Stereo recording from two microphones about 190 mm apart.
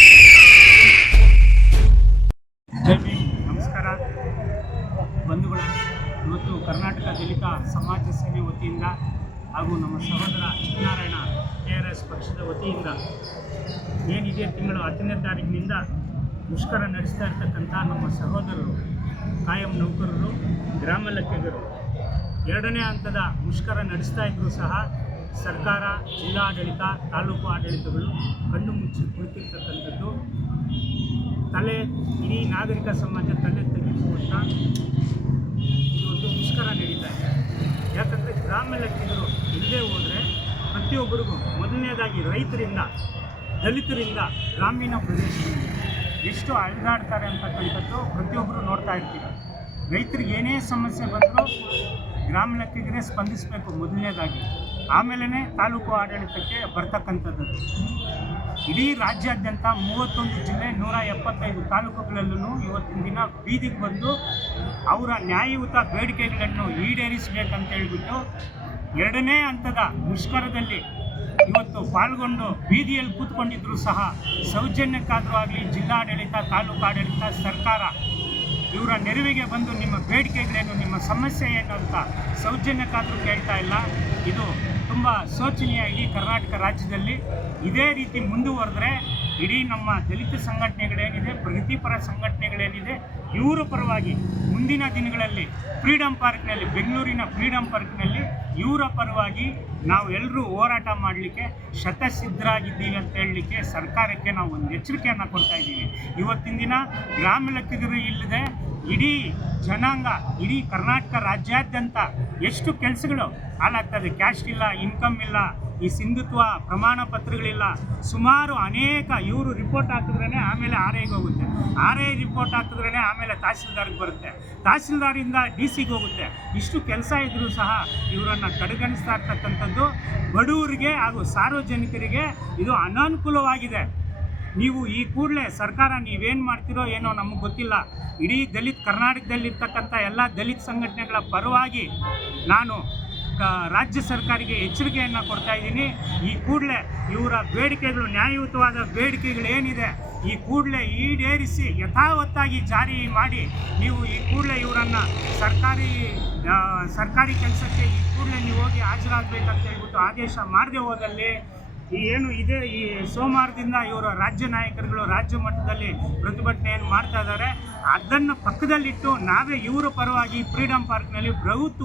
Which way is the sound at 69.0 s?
5° left (ahead or behind).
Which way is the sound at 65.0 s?
10° left (ahead or behind).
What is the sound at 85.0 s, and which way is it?
Speech, 5° left (ahead or behind).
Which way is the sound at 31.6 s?
10° right (ahead or behind).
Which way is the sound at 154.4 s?
5° left (ahead or behind).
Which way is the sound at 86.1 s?
Centre (ahead or behind).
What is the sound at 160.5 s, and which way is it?
A man's voice, 5° left (ahead or behind).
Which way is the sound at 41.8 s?
Centre (ahead or behind).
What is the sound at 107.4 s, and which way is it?
A man's voice, 5° left (ahead or behind).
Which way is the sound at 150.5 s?
Centre (ahead or behind).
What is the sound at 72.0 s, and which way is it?
Speech, 5° left (ahead or behind).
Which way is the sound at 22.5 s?
Centre (ahead or behind).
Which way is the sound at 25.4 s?
5° right (ahead or behind).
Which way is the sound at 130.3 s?
Centre (ahead or behind).